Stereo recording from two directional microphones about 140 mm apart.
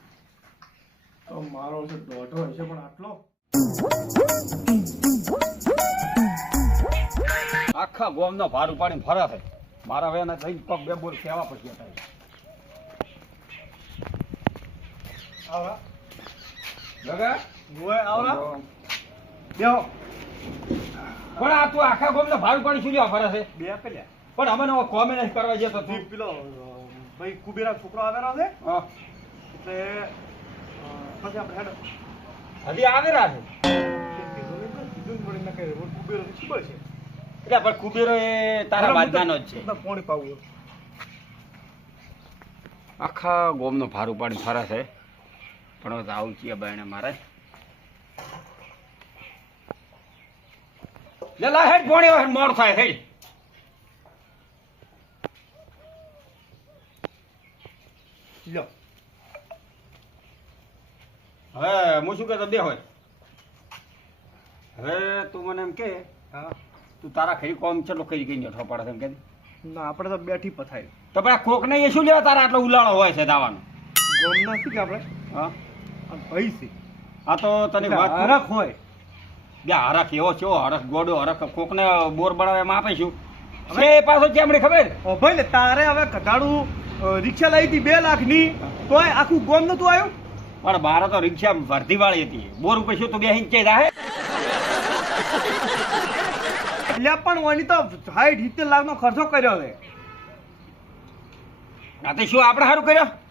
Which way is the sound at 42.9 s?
Centre (ahead or behind).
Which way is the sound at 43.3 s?
20° left (ahead or behind).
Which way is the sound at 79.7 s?
40° left (ahead or behind).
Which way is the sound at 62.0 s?
35° left (ahead or behind).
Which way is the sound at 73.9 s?
Centre (ahead or behind).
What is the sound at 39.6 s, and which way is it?
A man's voice, 15° left (ahead or behind).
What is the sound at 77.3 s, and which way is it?
A man's voice, 40° left (ahead or behind).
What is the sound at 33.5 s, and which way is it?
Music, centre (ahead or behind).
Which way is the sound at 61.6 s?
35° left (ahead or behind).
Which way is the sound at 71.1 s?
40° left (ahead or behind).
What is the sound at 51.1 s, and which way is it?
A man's voice, 35° left (ahead or behind).